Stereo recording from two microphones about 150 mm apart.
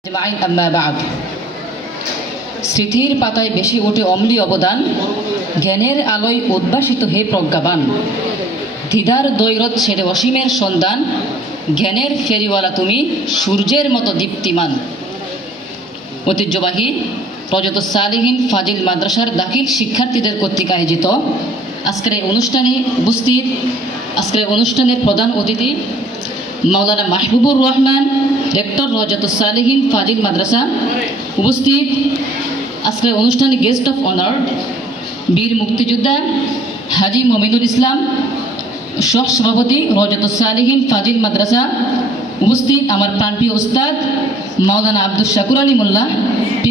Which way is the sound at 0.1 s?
20° left (ahead or behind).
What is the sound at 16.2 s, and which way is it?
A woman's voice, 35° left (ahead or behind).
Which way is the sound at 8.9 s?
20° left (ahead or behind).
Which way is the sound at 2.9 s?
20° left (ahead or behind).